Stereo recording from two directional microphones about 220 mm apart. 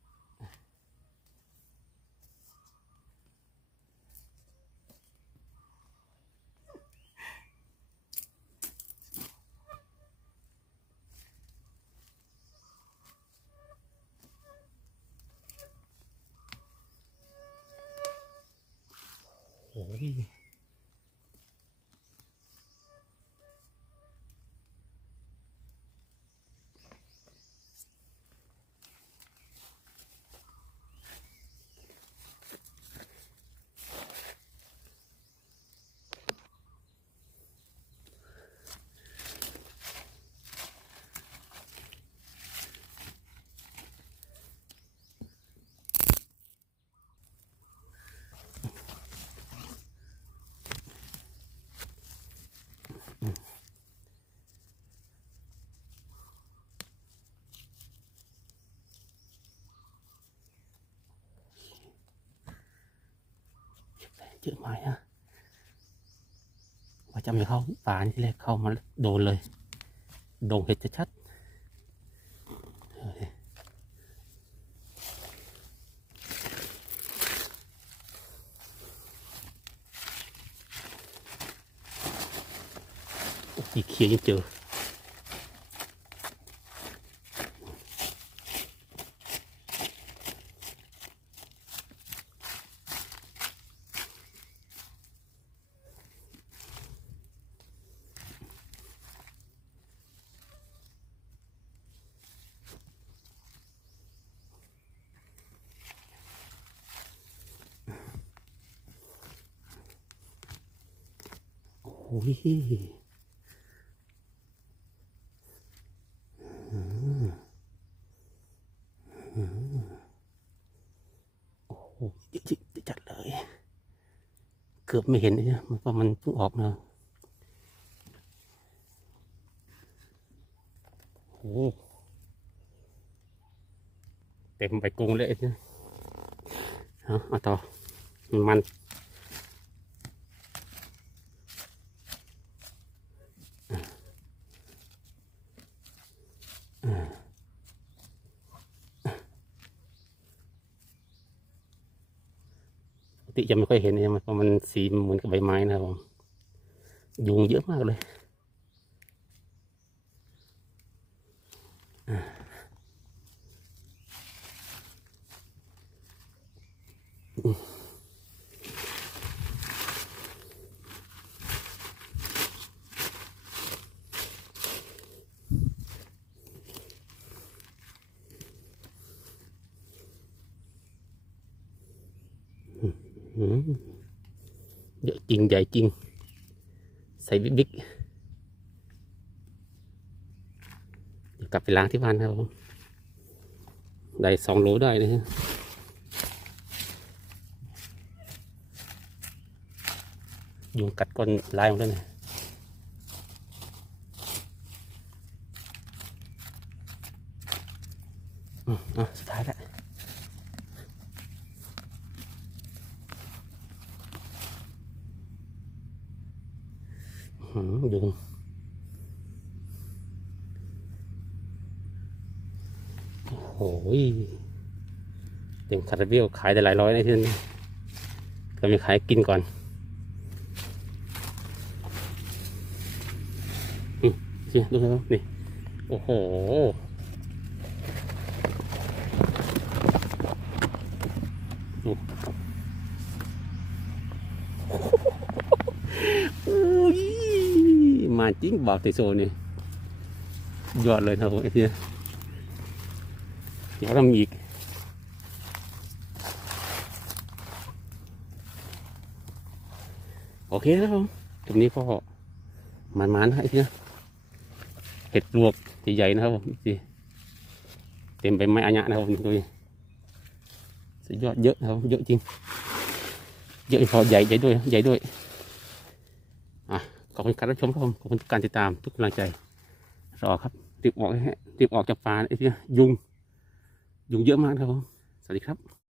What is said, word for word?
โอ้ยเจอไม้ฮะว่าจะไม่เข้าป่านี่ที่แรกเข้ามาโดนเลยโดนเห็ดจะชัดสีเขียวยังเจอโอ้ยโอ้โหจิกจัดเลยเกือบไม่เห็นเลยมันก็มันเพิ่งออกนะโอ้เต็มใบกุ้งเลยเนี่ยเอาเอาต่อมันติยังไม่ค่อยเห็นเนี่ยมันเพราะมันสีเหมือนกับใบไม้นะครับผมยุงเยอะมากเลยเยอะจริงใหญ่จริงใส่บิ๊กๆเดี๋ยวกลับไปล้างที่บ้านครับผมได้สองโลได้นะฮะยุงกัดก้นลายหมดเลยนะอืมอ่ะสุดท้ายแล้วยุงโอ้ยเต็มคาราเบลขายได้หลายร้อยในที่นี้ก็มีขายกินก่อนอืมสิดูครับนี่โอ้โหมาจริงบอกติโซนี่ยอดเลยนะผมไอ้เหี้ยเดี๋ยวทำอีกโอเคแล้วผมตรงนี้ก็มันๆนะไอ้เหี้ยเห็ดปลวกใหญ่ๆนะครับผมเต็มไปไม้อัญญะนะครับผมตัวนี้สุดยอดเยอะนะครับเยอะจริงเยอะพอใหญ่ใหญ่ด้วยใหญ่ด้วยอ่ะขอบคุณการรับชมครับผมขอบคุณการติดตามทุกกำลังใจรอครับรีบออกให้รีบออกจากป่าไอ้ที่ยุงยุงเยอะมากครับผมสวัสดีครับ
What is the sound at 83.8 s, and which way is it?
Speech, 5° right (ahead or behind).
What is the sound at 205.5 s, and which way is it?
Crushing, 30° right (ahead or behind).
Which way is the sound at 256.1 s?
15° right (ahead or behind).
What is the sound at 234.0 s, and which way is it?
Speech, 30° right (ahead or behind).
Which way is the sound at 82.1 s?
15° right (ahead or behind).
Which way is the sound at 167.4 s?
15° right (ahead or behind).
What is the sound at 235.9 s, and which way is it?
Speech, centre (ahead or behind).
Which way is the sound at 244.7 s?
15° right (ahead or behind).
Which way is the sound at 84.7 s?
5° left (ahead or behind).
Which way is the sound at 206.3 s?
20° right (ahead or behind).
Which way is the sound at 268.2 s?
Centre (ahead or behind).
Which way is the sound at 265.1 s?
Centre (ahead or behind).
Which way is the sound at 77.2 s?
10° right (ahead or behind).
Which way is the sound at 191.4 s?
5° left (ahead or behind).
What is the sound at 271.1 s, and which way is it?
Speech, 5° right (ahead or behind).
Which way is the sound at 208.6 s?
Centre (ahead or behind).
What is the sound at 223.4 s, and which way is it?
Speech, 15° right (ahead or behind).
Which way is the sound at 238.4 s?
45° right (ahead or behind).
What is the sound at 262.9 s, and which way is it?
Speech, 15° right (ahead or behind).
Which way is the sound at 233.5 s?
50° right (ahead or behind).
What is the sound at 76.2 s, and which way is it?
Crushing, 45° left (ahead or behind).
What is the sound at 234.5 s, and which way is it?
Speech, 20° right (ahead or behind).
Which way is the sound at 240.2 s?
40° right (ahead or behind).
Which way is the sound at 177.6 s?
Centre (ahead or behind).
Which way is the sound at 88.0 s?
30° left (ahead or behind).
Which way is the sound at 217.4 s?
Centre (ahead or behind).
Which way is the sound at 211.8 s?
10° right (ahead or behind).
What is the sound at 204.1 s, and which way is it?
Crunch, 30° right (ahead or behind).